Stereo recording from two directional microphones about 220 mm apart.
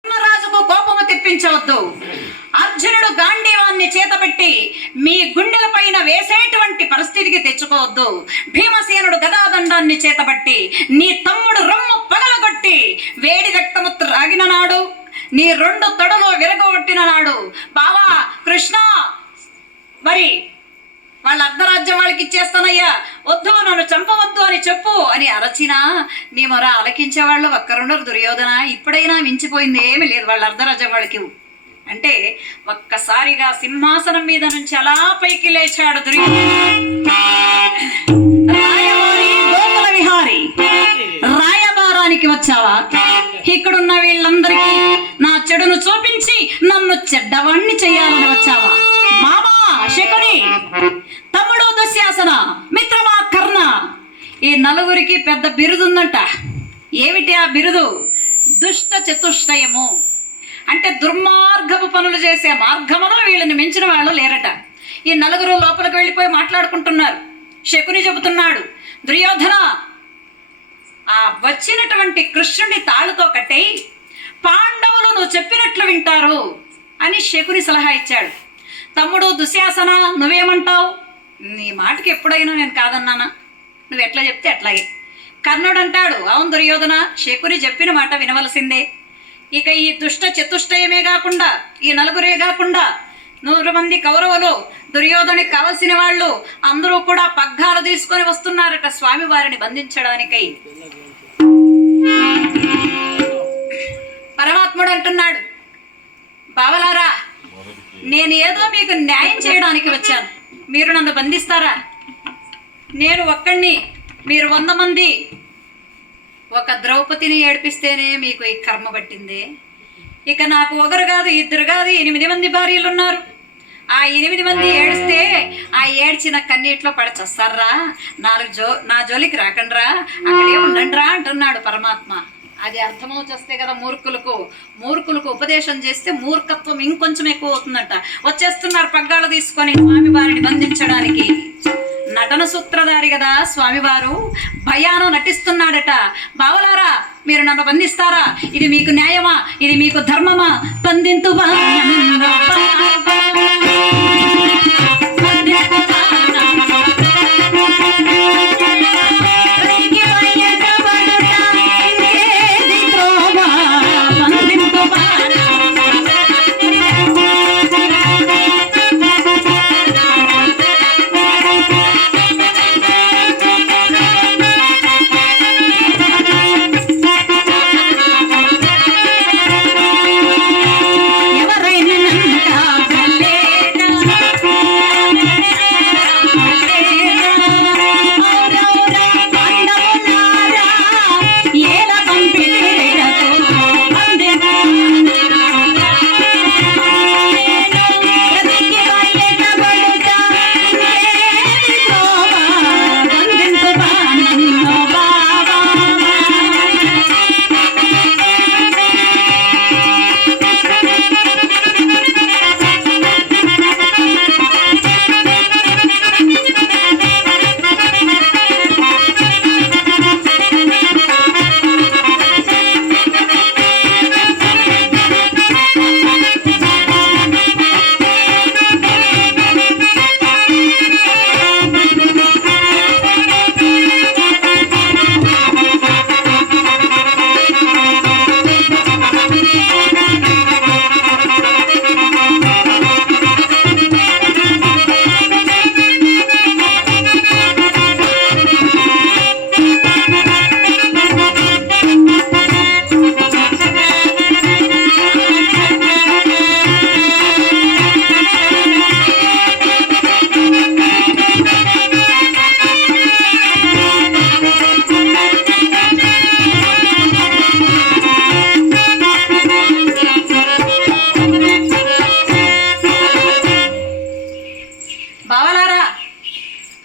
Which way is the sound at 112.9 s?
55° right (ahead or behind).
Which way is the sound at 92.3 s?
55° right (ahead or behind).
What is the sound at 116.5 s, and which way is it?
A woman's voice, 55° right (ahead or behind).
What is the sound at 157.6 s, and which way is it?
Music, 35° right (ahead or behind).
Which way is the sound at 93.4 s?
55° right (ahead or behind).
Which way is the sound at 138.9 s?
55° right (ahead or behind).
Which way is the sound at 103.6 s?
55° right (ahead or behind).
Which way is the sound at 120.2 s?
55° right (ahead or behind).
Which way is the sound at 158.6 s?
55° right (ahead or behind).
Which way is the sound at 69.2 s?
55° right (ahead or behind).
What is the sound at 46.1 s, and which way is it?
A woman's voice, 55° right (ahead or behind).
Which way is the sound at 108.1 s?
55° right (ahead or behind).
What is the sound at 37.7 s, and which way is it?
Music, 55° right (ahead or behind).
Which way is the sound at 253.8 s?
55° right (ahead or behind).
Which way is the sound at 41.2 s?
55° right (ahead or behind).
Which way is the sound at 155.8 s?
55° right (ahead or behind).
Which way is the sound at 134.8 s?
55° right (ahead or behind).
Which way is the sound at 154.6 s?
55° right (ahead or behind).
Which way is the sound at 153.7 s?
35° right (ahead or behind).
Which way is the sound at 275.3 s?
55° right (ahead or behind).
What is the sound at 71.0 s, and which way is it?
A woman's voice, 55° right (ahead or behind).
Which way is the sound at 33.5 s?
55° right (ahead or behind).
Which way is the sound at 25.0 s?
55° right (ahead or behind).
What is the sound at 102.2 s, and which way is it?
Music, 55° right (ahead or behind).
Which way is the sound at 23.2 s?
55° right (ahead or behind).